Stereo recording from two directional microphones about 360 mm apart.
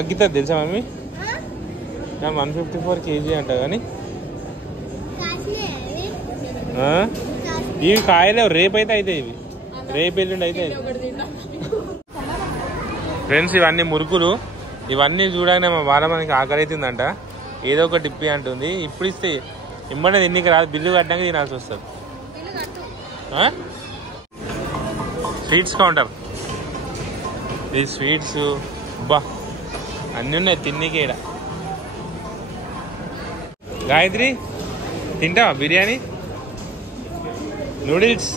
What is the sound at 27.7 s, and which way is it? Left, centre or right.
A man's voice, centre.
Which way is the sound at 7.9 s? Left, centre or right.
Centre.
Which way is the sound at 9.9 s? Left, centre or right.
Centre.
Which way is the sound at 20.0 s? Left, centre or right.
Centre.